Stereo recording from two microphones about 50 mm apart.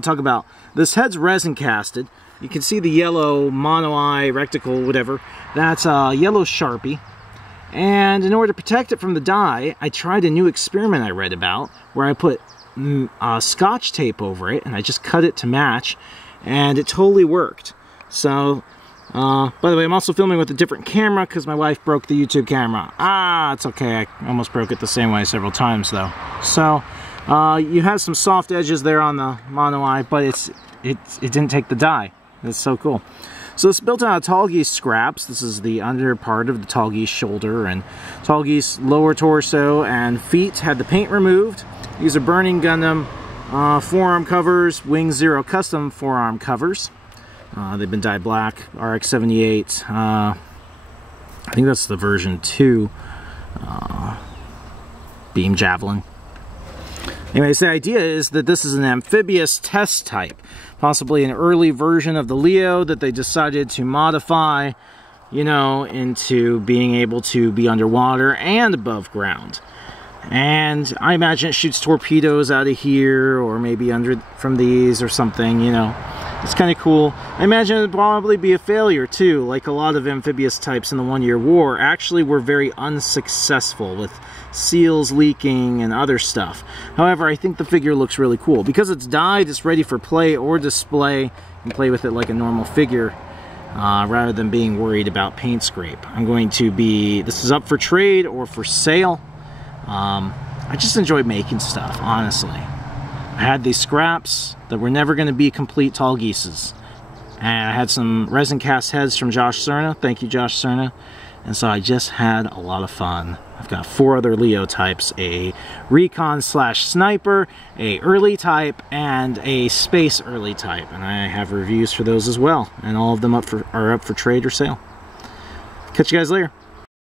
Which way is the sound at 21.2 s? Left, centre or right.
Right.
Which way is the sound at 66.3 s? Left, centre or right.
Centre.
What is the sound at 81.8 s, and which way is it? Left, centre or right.
Speech, left.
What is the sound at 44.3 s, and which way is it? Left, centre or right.
Speech, right.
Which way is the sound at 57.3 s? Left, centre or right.
Right.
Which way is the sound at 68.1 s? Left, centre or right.
Centre.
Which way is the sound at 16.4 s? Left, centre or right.
Centre.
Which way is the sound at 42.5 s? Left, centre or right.
Right.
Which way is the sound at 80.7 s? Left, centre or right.
Centre.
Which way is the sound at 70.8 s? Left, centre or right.
Left.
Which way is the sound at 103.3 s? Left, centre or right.
Centre.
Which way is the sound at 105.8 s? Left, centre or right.
Centre.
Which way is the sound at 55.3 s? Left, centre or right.
Centre.